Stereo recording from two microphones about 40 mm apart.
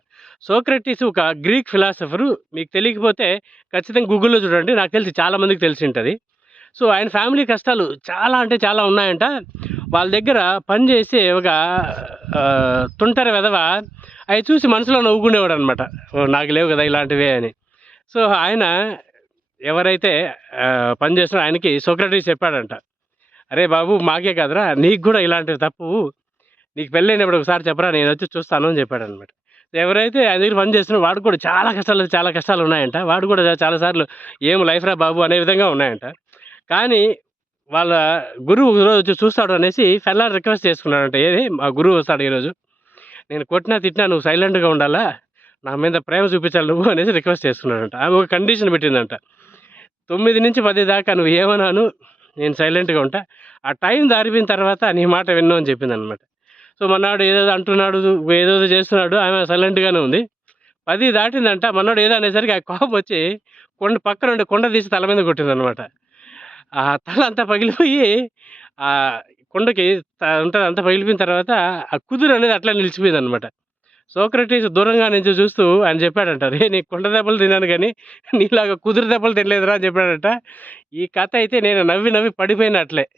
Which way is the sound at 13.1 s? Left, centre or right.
Left.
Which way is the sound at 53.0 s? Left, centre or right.
Left.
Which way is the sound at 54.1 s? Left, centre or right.
Left.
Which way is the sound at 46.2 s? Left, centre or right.
Left.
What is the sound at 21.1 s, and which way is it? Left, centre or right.
A man's voice, left.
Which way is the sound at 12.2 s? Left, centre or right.
Left.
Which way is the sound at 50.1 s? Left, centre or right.
Left.